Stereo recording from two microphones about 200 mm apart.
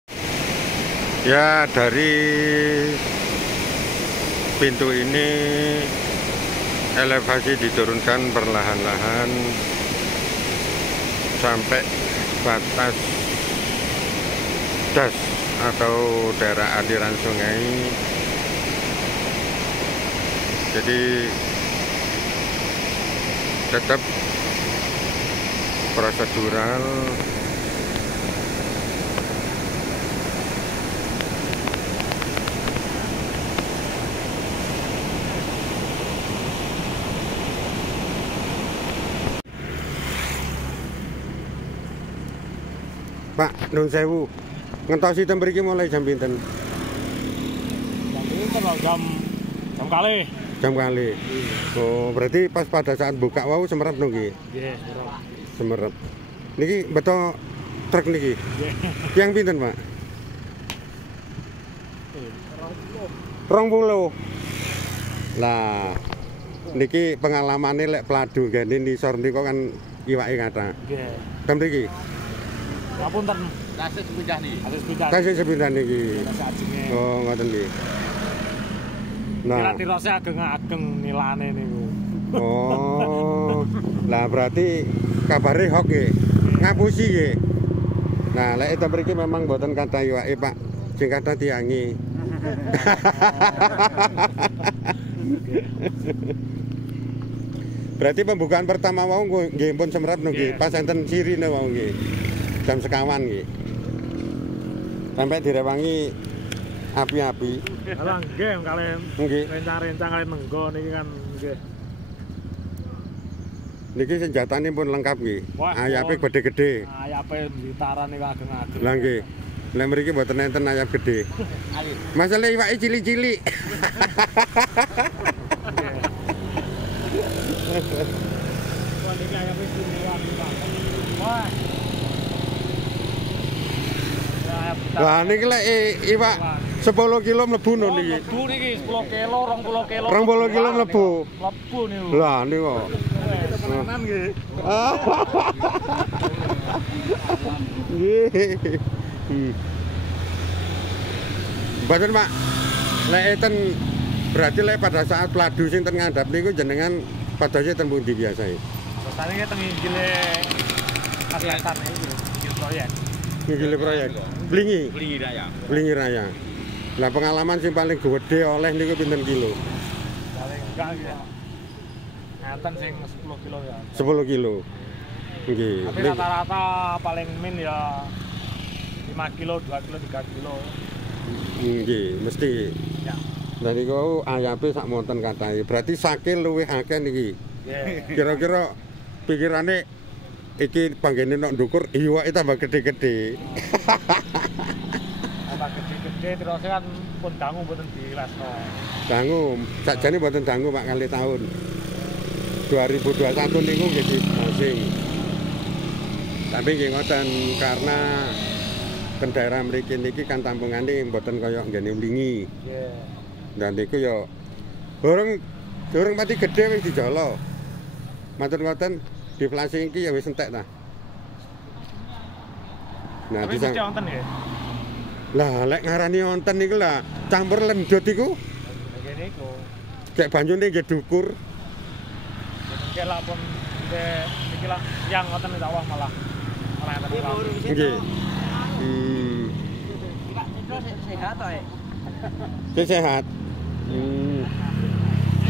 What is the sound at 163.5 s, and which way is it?
Speech, 75° right (ahead or behind).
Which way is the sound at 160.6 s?
65° right (ahead or behind).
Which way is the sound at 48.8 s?
35° right (ahead or behind).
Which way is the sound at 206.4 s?
65° right (ahead or behind).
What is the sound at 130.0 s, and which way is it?
Vehicle, 65° right (ahead or behind).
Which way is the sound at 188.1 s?
60° right (ahead or behind).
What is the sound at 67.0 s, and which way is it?
Speech, 55° right (ahead or behind).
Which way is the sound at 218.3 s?
55° right (ahead or behind).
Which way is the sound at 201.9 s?
75° right (ahead or behind).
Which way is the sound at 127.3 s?
65° right (ahead or behind).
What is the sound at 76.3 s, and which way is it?
Speech, 40° right (ahead or behind).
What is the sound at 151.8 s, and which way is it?
Speech, 55° right (ahead or behind).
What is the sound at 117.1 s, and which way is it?
Speech, 45° right (ahead or behind).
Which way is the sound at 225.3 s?
60° right (ahead or behind).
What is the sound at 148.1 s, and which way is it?
Speech, 40° right (ahead or behind).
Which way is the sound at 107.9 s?
90° right.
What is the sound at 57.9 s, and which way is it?
Speech, 60° right (ahead or behind).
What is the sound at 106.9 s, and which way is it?
Speech, 40° right (ahead or behind).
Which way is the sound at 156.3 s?
60° right (ahead or behind).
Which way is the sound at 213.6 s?
50° right (ahead or behind).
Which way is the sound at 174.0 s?
50° right (ahead or behind).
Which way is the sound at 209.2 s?
55° right (ahead or behind).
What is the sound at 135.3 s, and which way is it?
Speech, 50° right (ahead or behind).